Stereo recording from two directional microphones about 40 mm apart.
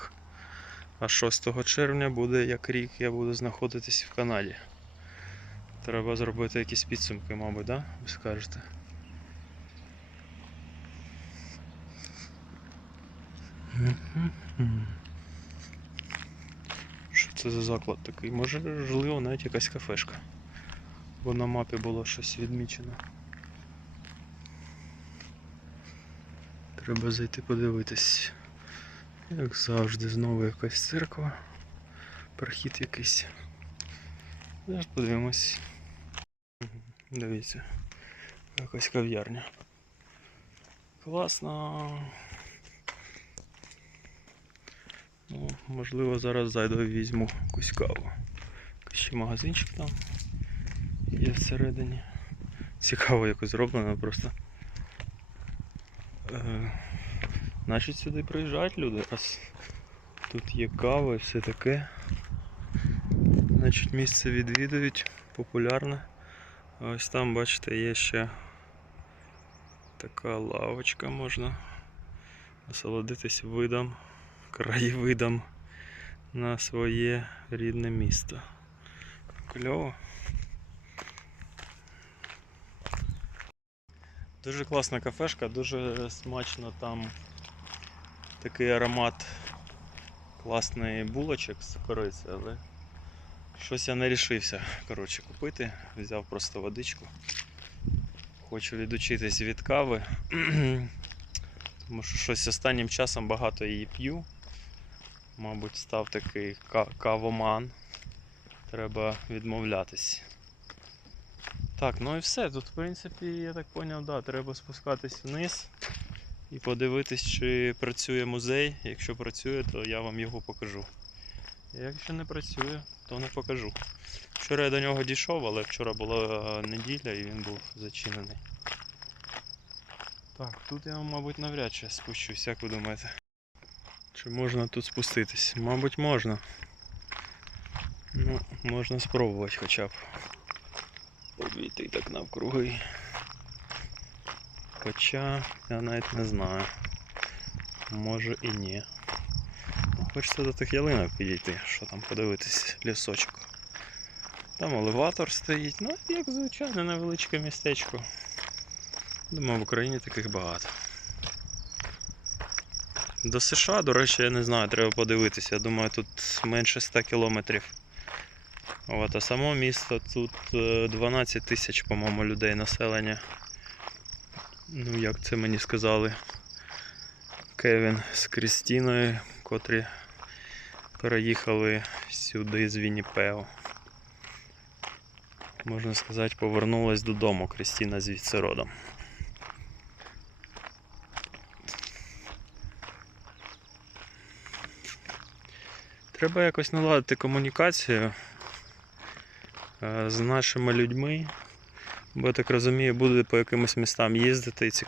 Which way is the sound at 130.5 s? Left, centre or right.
Left.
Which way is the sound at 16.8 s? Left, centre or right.
Left.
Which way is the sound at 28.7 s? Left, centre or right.
Left.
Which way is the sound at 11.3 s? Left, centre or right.
Left.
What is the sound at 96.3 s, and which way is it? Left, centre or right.
Speech, centre.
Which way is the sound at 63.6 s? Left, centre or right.
Left.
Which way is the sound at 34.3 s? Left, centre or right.
Right.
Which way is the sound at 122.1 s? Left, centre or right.
Centre.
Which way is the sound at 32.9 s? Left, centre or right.
Left.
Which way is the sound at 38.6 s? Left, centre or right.
Left.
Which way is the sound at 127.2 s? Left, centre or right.
Left.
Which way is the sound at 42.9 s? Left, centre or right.
Right.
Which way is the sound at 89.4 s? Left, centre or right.
Left.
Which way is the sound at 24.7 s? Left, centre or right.
Centre.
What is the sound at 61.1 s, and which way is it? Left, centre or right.
Speech, left.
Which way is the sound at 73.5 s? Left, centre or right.
Left.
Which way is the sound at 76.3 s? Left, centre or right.
Centre.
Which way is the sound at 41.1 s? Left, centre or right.
Left.